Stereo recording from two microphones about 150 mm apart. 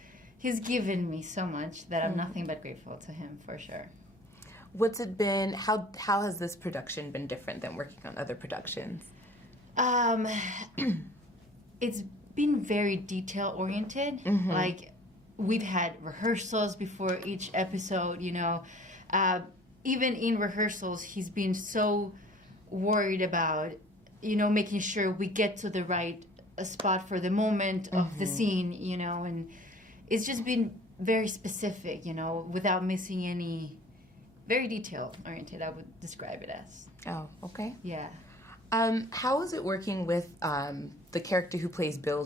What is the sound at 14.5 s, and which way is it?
Speech, 55° right (ahead or behind).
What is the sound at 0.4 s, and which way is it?
Speech, 60° right (ahead or behind).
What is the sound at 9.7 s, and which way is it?
Speech, 55° right (ahead or behind).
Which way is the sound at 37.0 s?
15° left (ahead or behind).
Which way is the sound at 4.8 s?
20° left (ahead or behind).